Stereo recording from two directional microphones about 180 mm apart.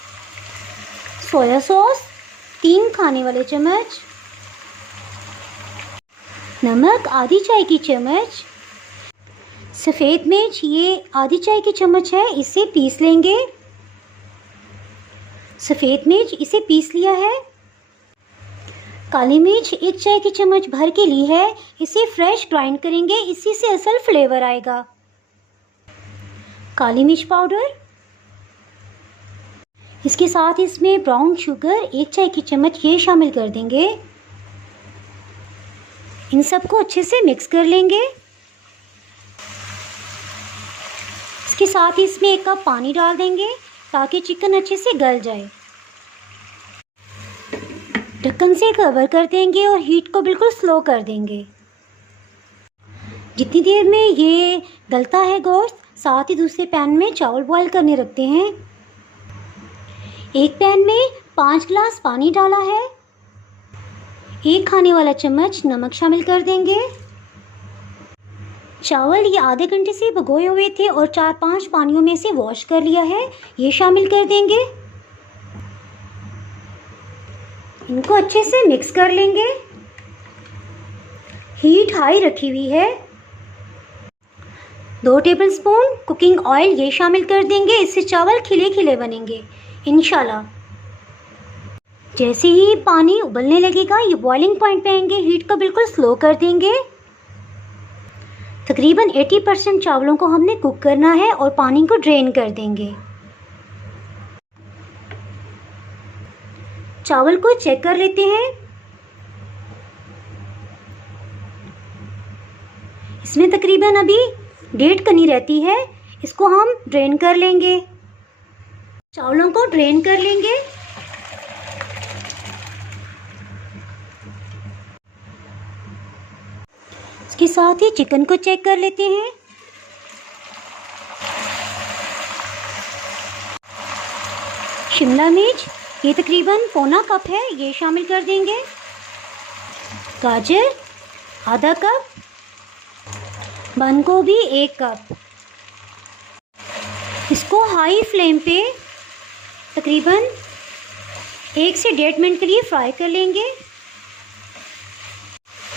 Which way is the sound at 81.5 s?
15° left (ahead or behind).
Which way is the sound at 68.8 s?
35° left (ahead or behind).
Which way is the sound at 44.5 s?
30° right (ahead or behind).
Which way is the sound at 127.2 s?
25° right (ahead or behind).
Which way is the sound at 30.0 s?
25° right (ahead or behind).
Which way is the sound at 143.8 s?
35° right (ahead or behind).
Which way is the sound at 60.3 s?
30° left (ahead or behind).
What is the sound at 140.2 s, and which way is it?
Speech, 35° right (ahead or behind).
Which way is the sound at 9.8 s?
25° right (ahead or behind).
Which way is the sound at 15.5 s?
20° right (ahead or behind).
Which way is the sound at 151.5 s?
40° right (ahead or behind).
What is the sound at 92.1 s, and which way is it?
A woman's voice, 10° left (ahead or behind).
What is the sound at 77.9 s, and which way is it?
Speech, 10° left (ahead or behind).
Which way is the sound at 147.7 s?
45° right (ahead or behind).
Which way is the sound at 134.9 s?
25° right (ahead or behind).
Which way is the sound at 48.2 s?
30° right (ahead or behind).